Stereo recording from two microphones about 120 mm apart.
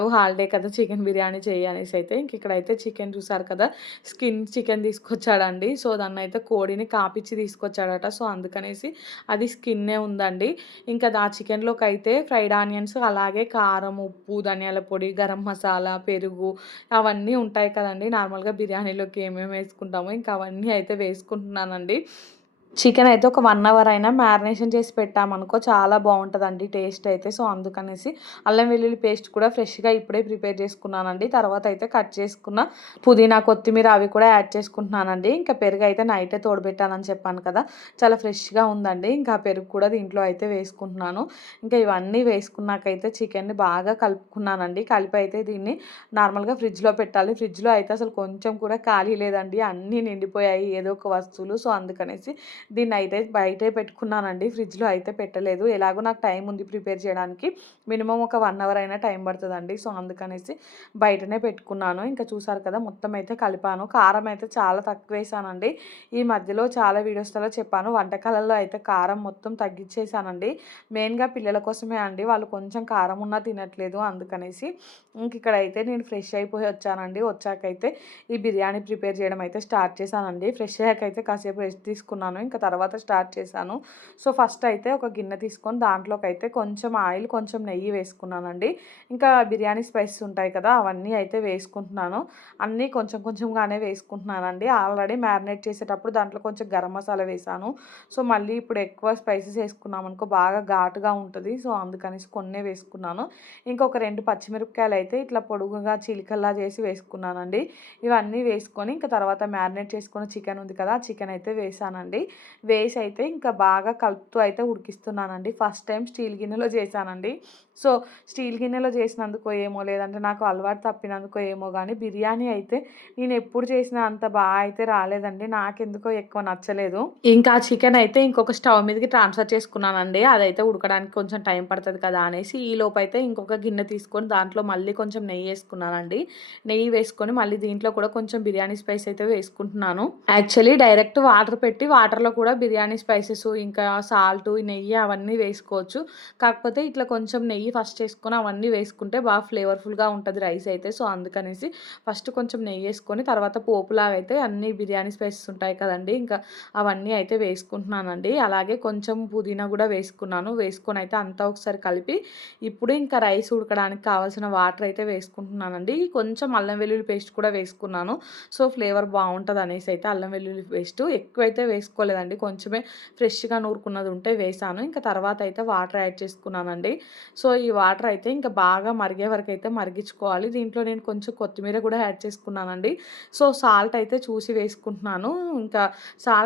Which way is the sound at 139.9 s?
35° left (ahead or behind).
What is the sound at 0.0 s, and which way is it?
A woman's voice, 35° left (ahead or behind).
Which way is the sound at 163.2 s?
30° left (ahead or behind).